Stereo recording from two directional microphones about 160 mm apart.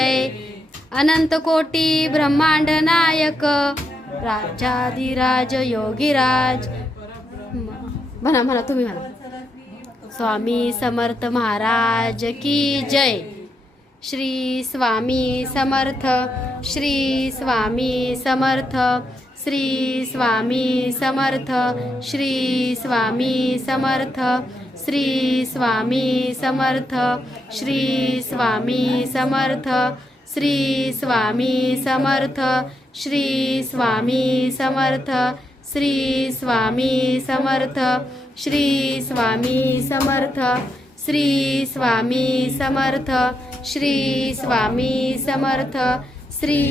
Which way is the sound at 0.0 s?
Centre (ahead or behind).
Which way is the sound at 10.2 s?
5° left (ahead or behind).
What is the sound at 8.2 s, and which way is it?
A woman's voice, 20° left (ahead or behind).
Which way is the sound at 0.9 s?
5° left (ahead or behind).